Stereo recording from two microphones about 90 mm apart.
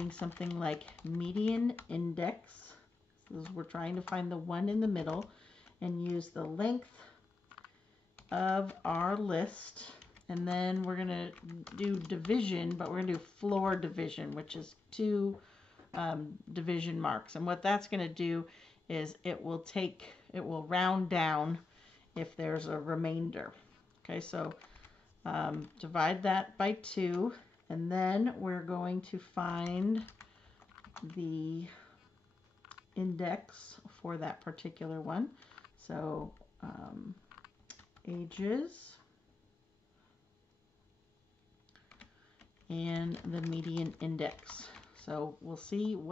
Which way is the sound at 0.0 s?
20° left (ahead or behind).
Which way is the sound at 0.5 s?
10° left (ahead or behind).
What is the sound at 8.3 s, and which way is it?
Speech, 10° left (ahead or behind).